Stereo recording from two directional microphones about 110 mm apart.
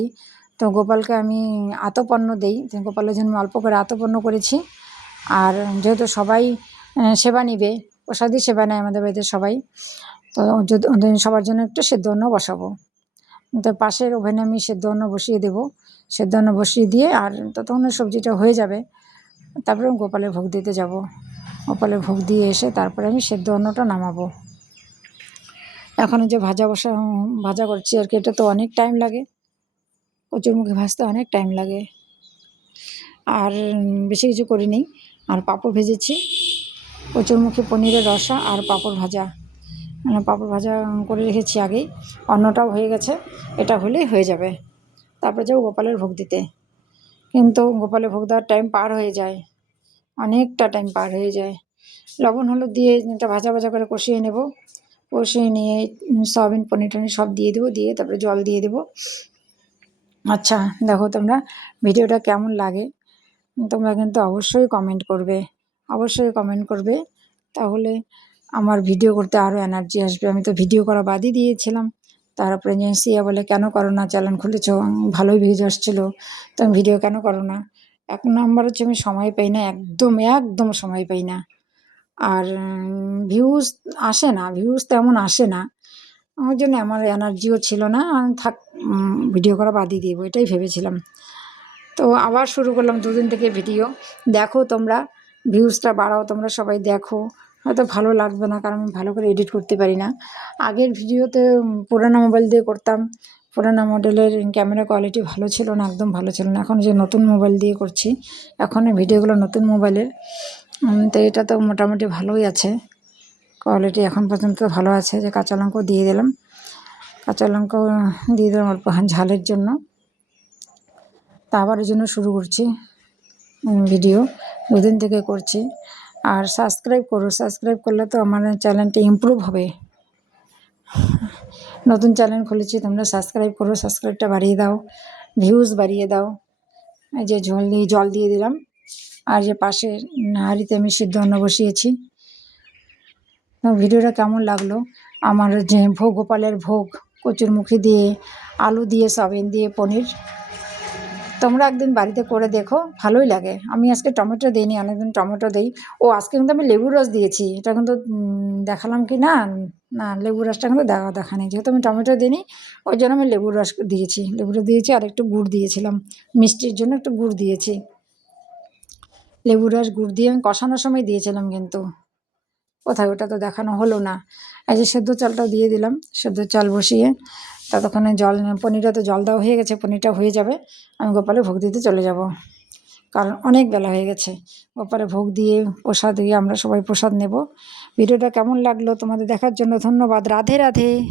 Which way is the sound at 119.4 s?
20° right (ahead or behind).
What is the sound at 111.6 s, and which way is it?
Speech, centre (ahead or behind).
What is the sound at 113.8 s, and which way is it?
Speech, 15° right (ahead or behind).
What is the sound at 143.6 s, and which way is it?
Speech, 20° right (ahead or behind).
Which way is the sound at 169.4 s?
40° right (ahead or behind).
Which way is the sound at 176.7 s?
Centre (ahead or behind).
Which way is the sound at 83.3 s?
35° right (ahead or behind).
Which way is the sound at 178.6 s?
20° right (ahead or behind).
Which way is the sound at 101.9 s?
20° right (ahead or behind).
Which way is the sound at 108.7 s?
15° right (ahead or behind).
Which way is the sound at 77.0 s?
65° right (ahead or behind).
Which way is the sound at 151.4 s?
30° right (ahead or behind).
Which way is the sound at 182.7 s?
35° right (ahead or behind).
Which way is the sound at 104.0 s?
50° right (ahead or behind).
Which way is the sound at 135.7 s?
65° right (ahead or behind).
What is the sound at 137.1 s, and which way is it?
A woman's voice, 35° right (ahead or behind).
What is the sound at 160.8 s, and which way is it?
A woman's voice, 25° right (ahead or behind).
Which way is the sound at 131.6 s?
30° right (ahead or behind).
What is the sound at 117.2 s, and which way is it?
Speech, 20° right (ahead or behind).